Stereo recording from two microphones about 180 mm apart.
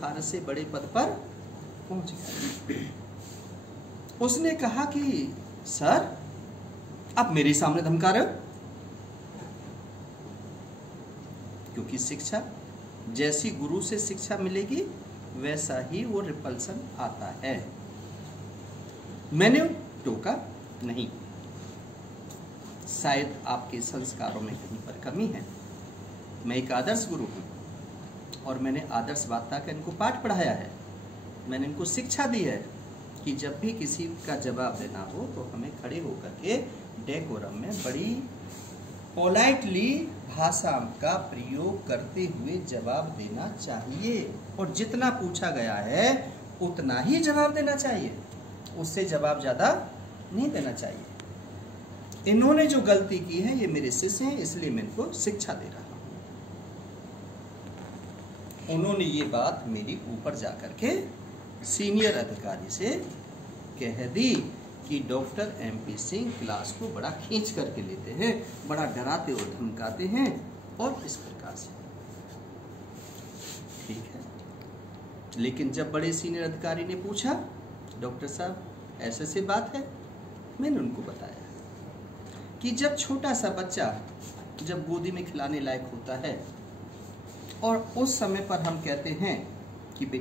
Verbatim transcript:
भारत से बड़े पद पर पहुंच गया। उसने कहा कि सर आप मेरे सामने धमका रहे हो, क्योंकि शिक्षा जैसी गुरु से शिक्षा मिलेगी वैसा ही वो रिपल्सन आता है। मैंने टोका नहीं, शायद आपके संस्कारों में कहीं पर कमी है। मैं एक आदर्श गुरु हूं और मैंने आदर्श वार्ता का इनको पाठ पढ़ाया है। मैंने इनको शिक्षा दी है कि जब भी किसी का जवाब देना हो तो हमें खड़े होकर के डेकोरम में बड़ी पोलाइटली भाषा का प्रयोग करते हुए जवाब देना चाहिए, और जितना पूछा गया है उतना ही जवाब देना चाहिए, उससे जवाब ज्यादा नहीं देना चाहिए। इन्होंने जो गलती की है, ये मेरे शिष्य हैं इसलिए मैं इनको शिक्षा दे रहा हूं। उन्होंने ये बात मेरी ऊपर जाकर के सीनियर अधिकारी से कह दी कि डॉक्टर एमपी सिंह क्लास को बड़ा खींच करके लेते हैं, बड़ा डराते और धमकाते हैं और इस प्रकार से। ठीक है, लेकिन जब बड़े सीनियर अधिकारी ने पूछा डॉक्टर साहब ऐसे से बात है, मैंने उनको बताया कि जब छोटा सा बच्चा जब गोदी में खिलाने लायक होता है और उस समय पर हम कहते हैं कि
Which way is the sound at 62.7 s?
5° right (ahead or behind).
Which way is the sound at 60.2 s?
Centre (ahead or behind).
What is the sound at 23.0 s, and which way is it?
Speech, 5° left (ahead or behind).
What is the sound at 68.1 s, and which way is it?
A woman's voice, 10° left (ahead or behind).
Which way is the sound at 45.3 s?
Centre (ahead or behind).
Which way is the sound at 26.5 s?
5° left (ahead or behind).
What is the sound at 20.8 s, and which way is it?
Speech, 5° left (ahead or behind).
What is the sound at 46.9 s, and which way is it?
A woman's voice, 70° right (ahead or behind).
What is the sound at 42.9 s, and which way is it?
A man's voice, 30° right (ahead or behind).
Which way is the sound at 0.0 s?
5° left (ahead or behind).